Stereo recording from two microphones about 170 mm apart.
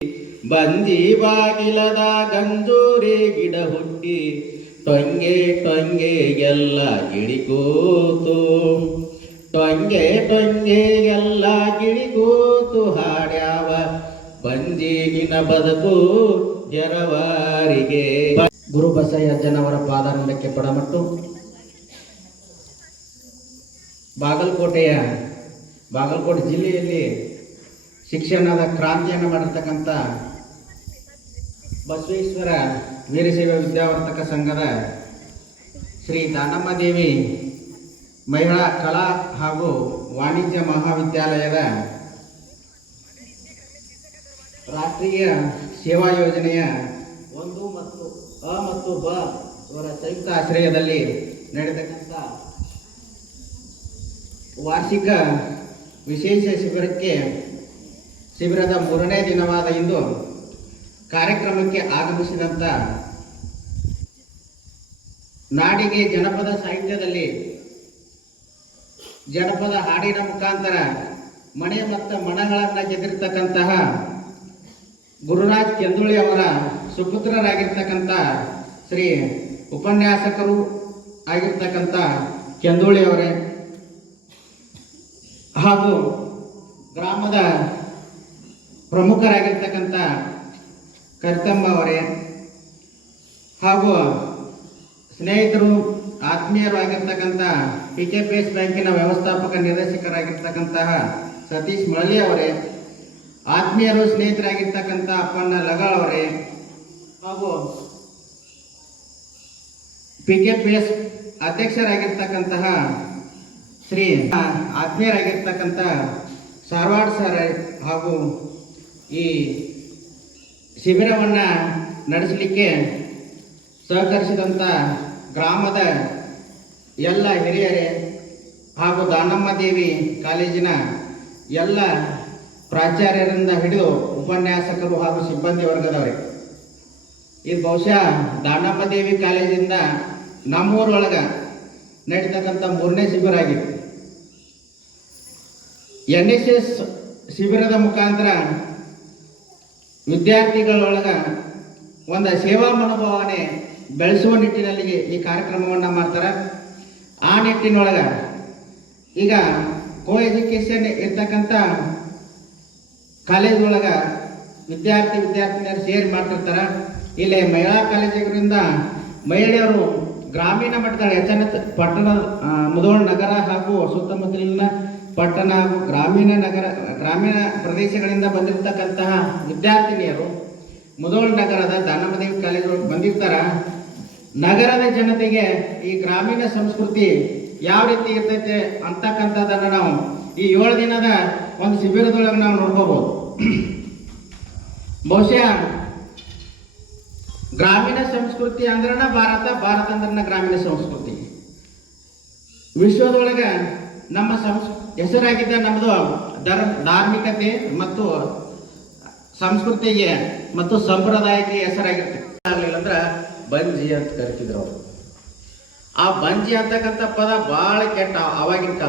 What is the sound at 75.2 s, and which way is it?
A man's voice, 60° left (ahead or behind).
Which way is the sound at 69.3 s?
65° left (ahead or behind).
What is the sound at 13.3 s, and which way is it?
Mantra, 55° left (ahead or behind).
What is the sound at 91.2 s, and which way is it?
A man's voice, 60° left (ahead or behind).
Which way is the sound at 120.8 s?
55° left (ahead or behind).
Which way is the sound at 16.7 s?
45° left (ahead or behind).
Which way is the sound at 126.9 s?
55° left (ahead or behind).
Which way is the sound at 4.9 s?
50° left (ahead or behind).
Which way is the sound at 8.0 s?
50° left (ahead or behind).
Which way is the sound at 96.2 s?
50° left (ahead or behind).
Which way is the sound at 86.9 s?
60° left (ahead or behind).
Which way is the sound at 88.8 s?
65° left (ahead or behind).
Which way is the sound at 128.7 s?
60° left (ahead or behind).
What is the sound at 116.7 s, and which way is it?
Speech, 65° left (ahead or behind).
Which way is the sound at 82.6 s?
75° left (ahead or behind).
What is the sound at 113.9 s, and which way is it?
A man's voice, 40° left (ahead or behind).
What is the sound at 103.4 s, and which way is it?
Speech, 55° left (ahead or behind).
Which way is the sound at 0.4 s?
45° left (ahead or behind).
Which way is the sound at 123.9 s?
60° left (ahead or behind).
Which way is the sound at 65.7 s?
60° left (ahead or behind).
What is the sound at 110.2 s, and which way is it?
Speech, 55° left (ahead or behind).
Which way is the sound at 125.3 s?
50° left (ahead or behind).